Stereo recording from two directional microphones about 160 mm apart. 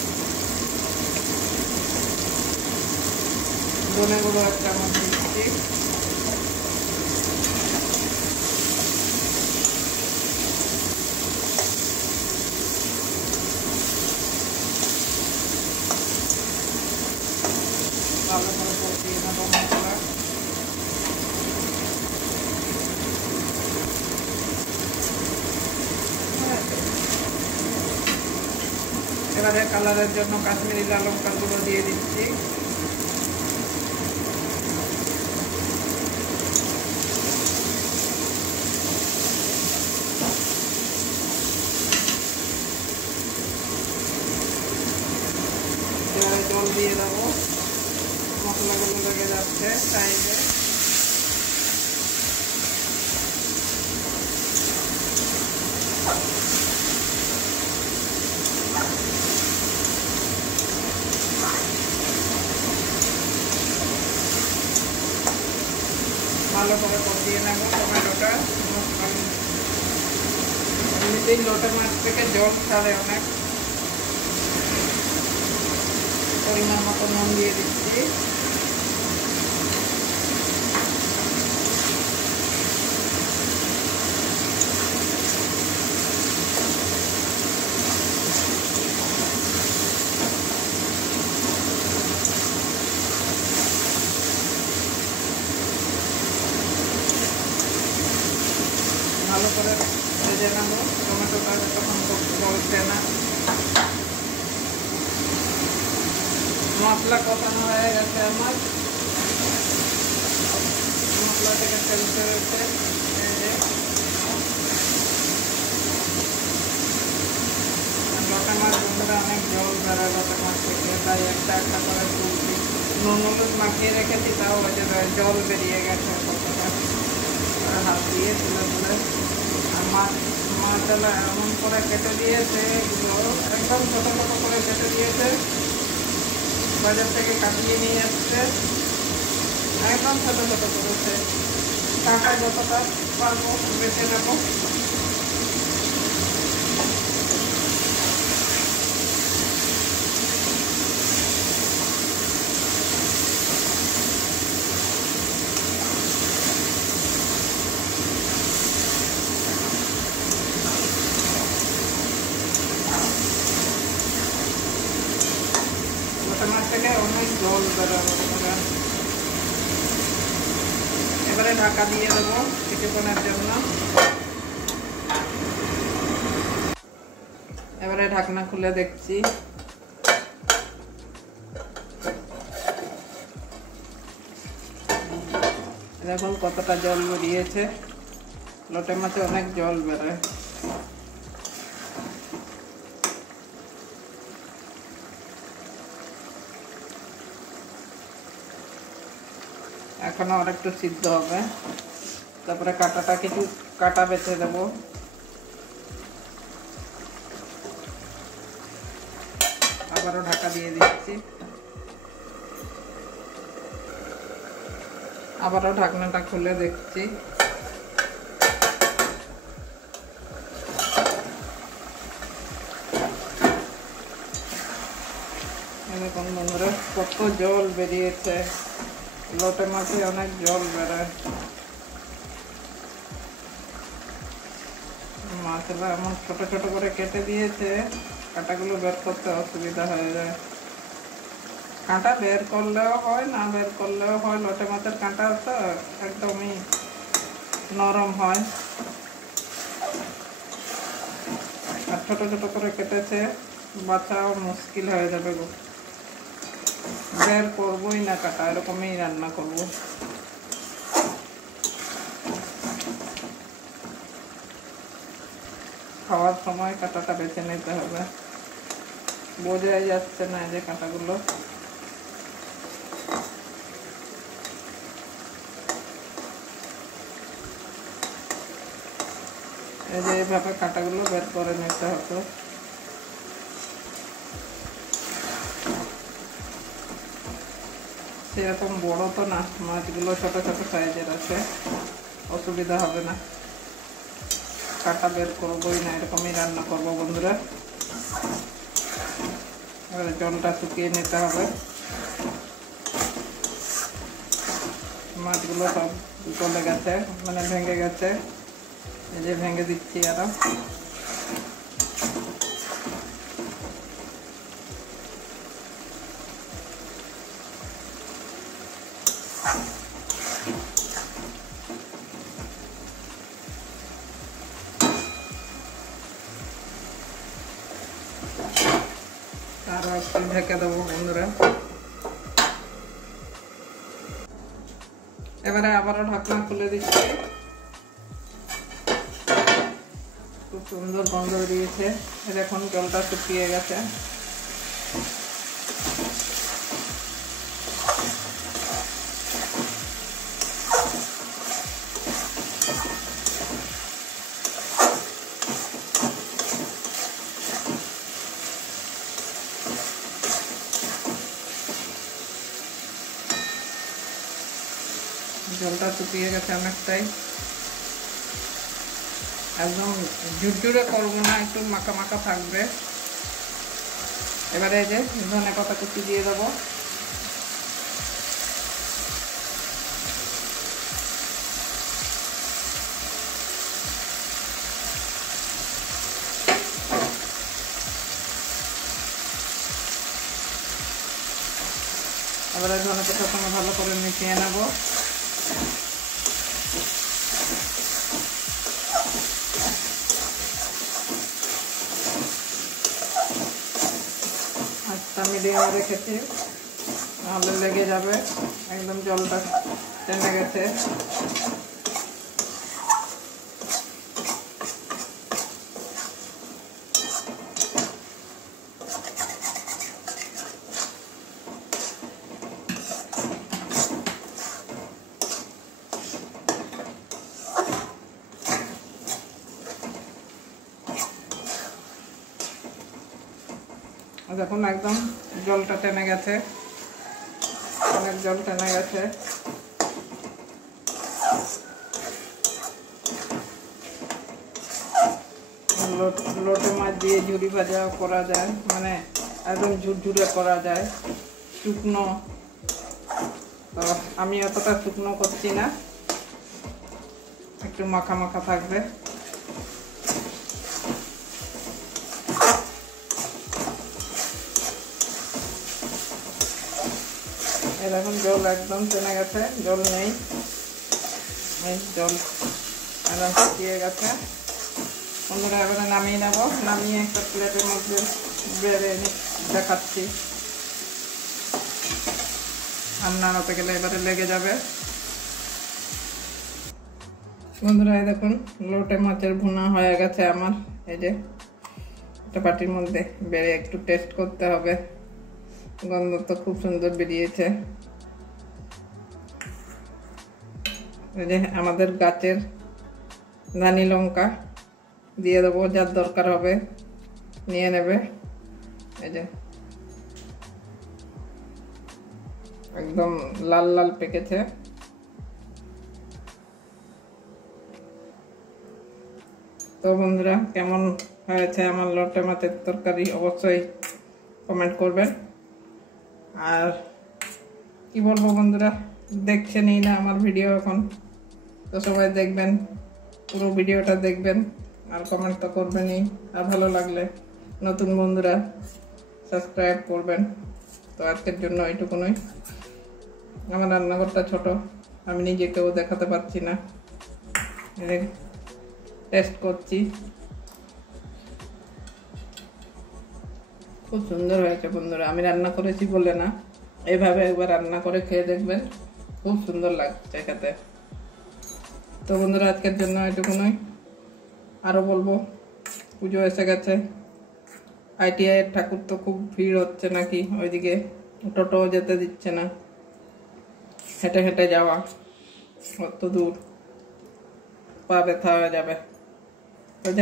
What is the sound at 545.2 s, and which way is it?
Speech, 75° left (ahead or behind).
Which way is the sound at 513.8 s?
50° left (ahead or behind).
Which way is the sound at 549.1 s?
60° left (ahead or behind).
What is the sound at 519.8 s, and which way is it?
Speech, 55° left (ahead or behind).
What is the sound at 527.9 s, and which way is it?
Speech, 70° left (ahead or behind).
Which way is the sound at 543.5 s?
75° left (ahead or behind).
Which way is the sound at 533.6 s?
60° left (ahead or behind).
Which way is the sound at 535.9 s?
65° left (ahead or behind).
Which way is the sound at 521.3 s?
50° left (ahead or behind).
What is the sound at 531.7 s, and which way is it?
Speech, 70° left (ahead or behind).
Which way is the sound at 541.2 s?
70° left (ahead or behind).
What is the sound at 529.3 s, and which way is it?
Speech, 55° left (ahead or behind).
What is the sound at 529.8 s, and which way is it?
Speech, 65° left (ahead or behind).